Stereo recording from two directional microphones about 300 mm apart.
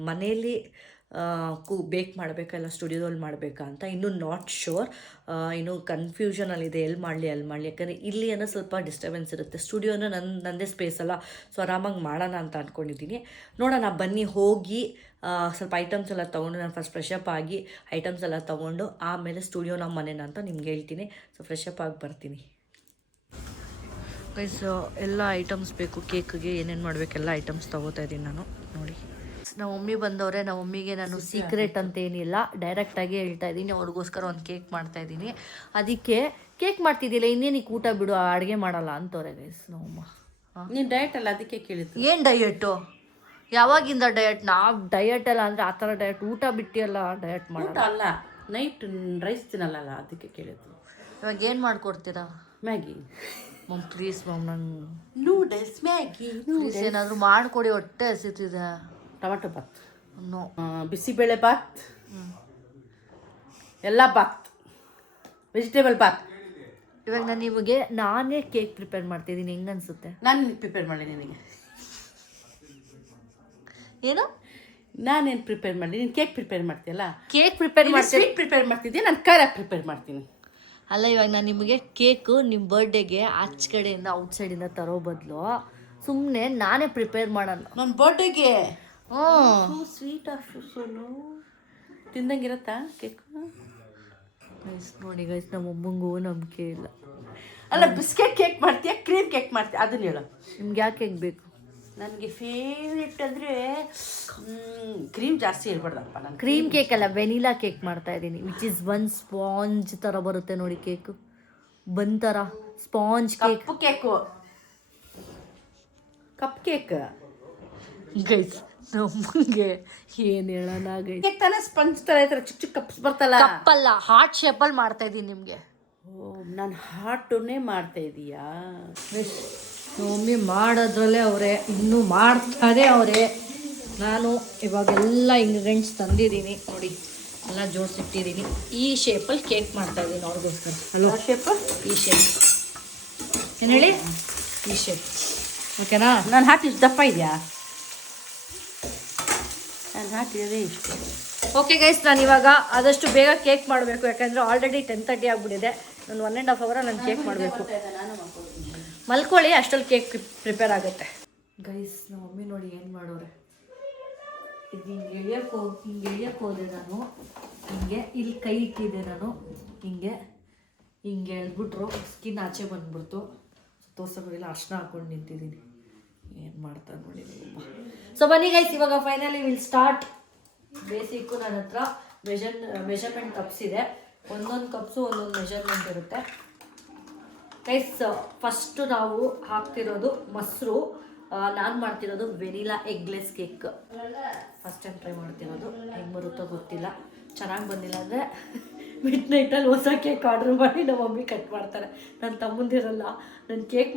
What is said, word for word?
ಮನೆಯಲ್ಲಿ ಕು ಬೇಕ್ ಮಾಡಬೇಕಾ ಇಲ್ಲ ಸ್ಟುಡಿಯೋದಲ್ಲಿ ಮಾಡಬೇಕಾ ಅಂತ ಇನ್ನೂ ನಾಟ್ ಶೋರ್, ಇನ್ನೂ ಕನ್ಫ್ಯೂಷನಲ್ಲಿದೆ, ಎಲ್ಲಿ ಮಾಡಲಿ ಅಲ್ಲಿ ಮಾಡಲಿ. ಯಾಕಂದರೆ ಇಲ್ಲಿ ಏನೋ ಸ್ವಲ್ಪ ಡಿಸ್ಟರ್ಬೆನ್ಸ್ ಇರುತ್ತೆ, ಸ್ಟುಡಿಯೋ ಅಂದರೆ ನನ್ನ ನನ್ನದೇ ಸ್ಪೇಸ್ ಅಲ್ಲ, ಸೊ ಆರಾಮಾಗಿ ಮಾಡೋಣ ಅಂತ ಅಂದ್ಕೊಂಡಿದ್ದೀನಿ. ನೋಡೋಣ, ಬನ್ನಿ ಹೋಗಿ ಸ್ವಲ್ಪ ಐಟಮ್ಸ್ ಎಲ್ಲ ತೊಗೊಂಡು ನಾನು ಫಸ್ಟ್ ಫ್ರೆಶಪ್ ಆಗಿ ಐಟಮ್ಸ್ ಎಲ್ಲ ತೊಗೊಂಡು ಆಮೇಲೆ ಸ್ಟುಡಿಯೋ ನಮ್ಮ ಮನೇನ ಅಂತ ನಿಮ್ಗೆ ಹೇಳ್ತೀನಿ. ಸೊ ಫ್ರೆಶಪ್ ಆಗಿ ಬರ್ತೀನಿ ಗೈಸ್. ಎಲ್ಲ ಐಟಮ್ಸ್ ಬೇಕು ಕೇಕ್ಗೆ, ಏನೇನು ಮಾಡಬೇಕೆಲ್ಲ ಐಟಮ್ಸ್ ತೊಗೋತಾ ಇದ್ದೀನಿ ನಾನು. ನೋಡಿ, ನಮ್ಮ ಮಮ್ಮಿ ಬಂದವ್ರೆ. ನಮ್ಮ ಮಮ್ಮಿಗೆ ನಾನು ಸೀಕ್ರೆಟ್ ಅಂತ ಏನಿಲ್ಲ, ಡೈರೆಕ್ಟಾಗಿ ಹೇಳ್ತಾ ಇದ್ದೀನಿ, ಅವ್ರಿಗೋಸ್ಕರ ಒಂದು ಕೇಕ್ ಮಾಡ್ತಾಯಿದ್ದೀನಿ. ಅದಕ್ಕೆ ಕೇಕ್ ಮಾಡ್ತಿದ್ದಿಲ್ಲ, ಇನ್ನೇನಿಗೆ ಊಟ ಬಿಡು, ಅಡುಗೆ ಮಾಡಲ್ಲ ಅಂತವ್ರೆ ಗೈಸ್ ನಮ್ಮಮ್ಮ. ನೀನು ಡಯಟ್ ಅಲ್ಲ, ಅದಕ್ಕೆ ಕೇಳಿದ್ದು. ಏನು ಡಯಟು? ಯಾವಾಗಿಂದ ಡಯಟ್? ನಾವು ಡಯಟ್ ಅಲ್ಲ ಅಂದರೆ ಆ ಥರ ಡಯಟ್, ಊಟ ಬಿಟ್ಟಿಯಲ್ಲ ಡಯಟ್ ಮಾಡೋಣ ಅಲ್ಲ, ನೈಟ್ ರೈಸ್ ತಿನ್ನಲ್ಲ, ಅದಕ್ಕೆ ಕೇಳಿದ್ದು. ಇವಾಗ ಏನು ಮಾಡಿಕೊಡ್ತೀರಾ? ಮ್ಯಾಗಿ. ಮಮ್ ಪ್ಲೀಸ್ ಮಮ್, ನಂಗೆ ನೂಡಲ್ಸ್ ಮ್ಯಾಗಿ ಪ್ಲೀಸ್ ಏನಾದರೂ ಮಾಡಿಕೊಡಿ, ಹೊಟ್ಟೆ ಹಸಿತಿದೆ. ಟೊಮೆಟೊ ಬಾತ್, ನೋ ಬಿಸಿಬೇಳೆ ಬಾತ್, ಎಲ್ಲ ಬಾತ್, ವೆಜಿಟೇಬಲ್ ಬಾತ್. ಇವಾಗ ನಾನು ನಿಮಗೆ ನಾನೇ ಕೇಕ್ ಪ್ರಿಪೇರ್ ಮಾಡ್ತಿದ್ದೀನಿ, ಹೆಂಗೆ ಅನಿಸುತ್ತೆ? ನಾನು ಪ್ರಿಪೇರ್ ಮಾಡಿ ನಿನಗೆ ಏನು? ನಾನೇನು ಪ್ರಿಪೇರ್ ಮಾಡಿ? ನೀನು ಕೇಕ್ ಪ್ರಿಪೇರ್ ಮಾಡ್ತೀಯಲ್ಲ, ಕೇಕ್ ಪ್ರಿಪೇರ್ ಮಾಡ್ತೀನಿ, ಪ್ರಿಪೇರ್ ಮಾಡ್ತಿದ್ದೆ, ನಾನು ಖಾರ ಪ್ರಿಪೇರ್ ಮಾಡ್ತೀನಿ. ಅಲ್ಲ, ಇವಾಗ ನಾನು ನಿಮಗೆ ಕೇಕು ನಿಮ್ಮ ಬರ್ಡೇಗೆ ಆಚೆ ಕಡೆಯಿಂದ ಔಟ್ಸೈಡಿಂದ ತರೋ ಬದಲು ಸುಮ್ಮನೆ ನಾನೇ ಪ್ರಿಪೇರ್ ಮಾಡೋಣ ನನ್ನ ಬರ್ಡೇಗೆ. ಹ್ಞೂ, ಸ್ವೀಟ್ ಅಷ್ಟು ಸೋನು ತಿಂದಂಗಿರತ್ತಾ ಕೇಕು? ಗೈಸ್ ನೋಡಿ ಗೈಸ್, ನಮ್ಮ ಅಮ್ಮಂಗೂ ನಂಬಿಕೆ ಇಲ್ಲ. ಅಲ್ಲ, ಬಿಸ್ಕೆಟ್ ಕೇಕ್ ಮಾಡ್ತೀಯಾ ಕ್ರೀಮ್ ಕೇಕ್ ಮಾಡ್ತೀಯ? ಅದನ್ನ ಹೇಳು, ನಿಮ್ಗೆ ಯಾವ ಕೇಕ್ ಬೇಕು? ನನಗೆ ಫೇವ್ರೆಟ್ ಅಂದರೆ ಕ್ರೀಮ್ ಜಾಸ್ತಿ ಇರಬಾರ್ದಪ್ಪ. ನಾನು ಕ್ರೀಮ್ ಕೇಕ್ ಅಲ್ಲ, ವೆನಿಲಾ ಕೇಕ್ ಮಾಡ್ತಾ ಇದ್ದೀನಿ, ವಿಚ್ ಇಸ್ ಒನ್ ಸ್ಪಾಂಜ್ ಥರ ಬರುತ್ತೆ ನೋಡಿ ಕೇಕು, ಬನ್ ಥರ sponge cake. Cup cake, cup cake guys. ನಮಗೆ ಏನು ಹೇಳೋಣ ಗೈಸ್, ಕೇಕ್ ತಾನೇ ಸ್ಪಂಜ್ ಥರ ಇರ್ತಾರೆ, ಚಿಕ್ಕ ಚಿಕ್ಕ ಕಪ್ಸ್ ಬರ್ತಲ್ಲ. ಕಪ್ಪಲ್ಲ, ಹಾರ್ಟ್ ಶೇಪಲ್ಲಿ ಮಾಡ್ತಾ ಇದ್ದೀನಿ ನಿಮಗೆ. ಓ, ನಾನು ಹಾರ್ಟನ್ನೇ ಮಾಡ್ತಾ ಇದೀಯಾ? ಮಮ್ಮಿ ಮಾಡೋದ್ರಲ್ಲೇ ಅವರೇ, ಇನ್ನೂ ಮಾಡ್ತಾರೆ ಅವರೇ. ನಾನು ಇವಾಗೆಲ್ಲ ಇಂಗ್ರೀಡಿಯೆಂಟ್ಸ್ ತಂದಿದ್ದೀನಿ ನೋಡಿ, ಎಲ್ಲ ಜೋಡಿಸಿಟ್ಟಿದ್ದೀನಿ. ಈ ಶೇಪಲ್ಲಿ ಕೇಕ್ ಮಾಡ್ತಾ ಇದ್ದೀನಿ ಅವ್ರಿಗೋಸ್ಕರ. ಹಲೋ, ಶೇಪ್ ಈ ಶೇಪ್ ಏನು ಹೇಳಿ? ಈ ಶೇಪ್ ಓಕೆನಾ? ನಾನು ಹಾರ್ಟ್ ಇಷ್ಟು ದಪ್ಪ ಇದೆಯಾ? ನಾನು ಹಾರ್ಟ್ ಇರೋದೇ ಇಷ್ಟು. ಓಕೆ ಗೈಸ್, ನಾನು ಇವಾಗ ಆದಷ್ಟು ಬೇಗ ಕೇಕ್ ಮಾಡಬೇಕು, ಯಾಕಂದರೆ ಆಲ್ರೆಡಿ ಟೆನ್ ತರ್ಟಿ ಆಗಿಬಿಟ್ಟಿದೆ. ನಾನು ಒನ್ ಆ್ಯಂಡ್ ಹಾಫ್ ಅವರ ನಾನು ಕೇಕ್ ಮಾಡಬೇಕು. ಮಲ್ಕೊಳ್ಳಿ, ಅಷ್ಟರಲ್ಲಿ ಕೇಕ್ ಪ್ರಿಪೇರ್ ಆಗುತ್ತೆ. ಗೈಸ್, ನಮ್ಮ ಮಮ್ಮಿ ನೋಡಿ ಏನು ಮಾಡೋರೆ. ಇದು ಹಿಂಗೆ ಎಳಿಯೋಕ್ಕೆ ಹೋಗಿ ಹಿಂಗೆ ಎಳಿಯೋಕ್ಕೆ ಹೋದೆ ನಾನು, ಹಿಂಗೆ ಇಲ್ಲಿ ಕೈ ಇಟ್ಟಿದ್ದೆ ನಾನು, ಹಿಂಗೆ ಹಿಂಗೆ ಎಳ್ಬಿಟ್ರು, ಸ್ಕಿನ್ ಆಚೆ ಬಂದ್ಬಿಡ್ತು. ತೋರ್ಸೋಕ್ಕಿಲ್ಲ, ಅರ್ಶನ ಹಾಕೊಂಡು ನಿಂತಿದ್ದೀನಿ. ಏನು ಮಾಡ್ತಾರೆ ನೋಡಿ. ಸೊ ಬನ್ನಿ ಗೈಸ್, ಇವಾಗ ಫೈನಲಿ ವಿಲ್ ಸ್ಟಾರ್ಟ್. ಬೇಸಿಕ್ಕು ನನ್ನ ಹತ್ರ ಮೆಜರ್ ಮೆಜರ್ಮೆಂಟ್ ಕಪ್ಸ್ ಇದೆ, ಒಂದೊಂದು ಕಪ್ಸು ಒಂದೊಂದು ಮೆಜರ್ಮೆಂಟ್ ಇರುತ್ತೆ ಗೈಸ್. ಫಸ್ಟು ನಾವು ಹಾಕ್ತಿರೋದು ಮೊಸರು. ನಾನು ಮಾಡ್ತಿರೋದು vanilla eggless cake, first time try ಮಾಡ್ತಿರೋದು. ಹೆಂಗೆ ಬರುತ್ತೋ ಗೊತ್ತಿಲ್ಲ, ಚೆನ್ನಾಗಿ ಬಂದಿಲ್ಲ ಅಂದರೆ ಮಿಡ್ ನೈಟಲ್ಲಿ ಹೊಸ ಕೇಕ್ ಆರ್ಡ್ರ್ ಮಾಡಿ ನಮ್ಮ ಮಮ್ಮಿ ಕಟ್ ಮಾಡ್ತಾರೆ. ನನ್ನ ತಮ್ಮಂದಿರಲ್ಲ, ನನ್ನ ಕೇಕ್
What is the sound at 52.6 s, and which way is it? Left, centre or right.
Speech, centre.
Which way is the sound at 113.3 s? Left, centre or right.
Centre.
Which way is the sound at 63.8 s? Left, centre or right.
Centre.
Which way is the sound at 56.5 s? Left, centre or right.
Centre.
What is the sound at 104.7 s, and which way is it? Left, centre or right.
A woman's voice, centre.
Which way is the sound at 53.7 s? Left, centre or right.
Centre.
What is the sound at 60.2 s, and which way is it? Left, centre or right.
A woman's voice, centre.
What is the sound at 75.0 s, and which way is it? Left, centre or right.
A woman's voice, centre.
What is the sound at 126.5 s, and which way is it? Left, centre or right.
Speech, centre.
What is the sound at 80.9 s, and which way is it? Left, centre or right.
A woman's voice, centre.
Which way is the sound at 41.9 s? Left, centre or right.
Centre.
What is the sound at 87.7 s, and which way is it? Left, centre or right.
A woman's voice, centre.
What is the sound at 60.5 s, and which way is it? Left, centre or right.
Speech, centre.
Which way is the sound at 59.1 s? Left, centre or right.
Centre.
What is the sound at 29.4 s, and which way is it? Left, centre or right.
Speech, centre.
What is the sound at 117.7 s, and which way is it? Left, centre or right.
A woman's voice, centre.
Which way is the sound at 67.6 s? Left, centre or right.
Centre.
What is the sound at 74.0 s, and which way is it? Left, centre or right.
Speech, centre.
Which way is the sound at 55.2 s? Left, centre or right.
Centre.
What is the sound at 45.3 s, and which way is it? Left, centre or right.
Speech, centre.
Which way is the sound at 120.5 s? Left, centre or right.
Centre.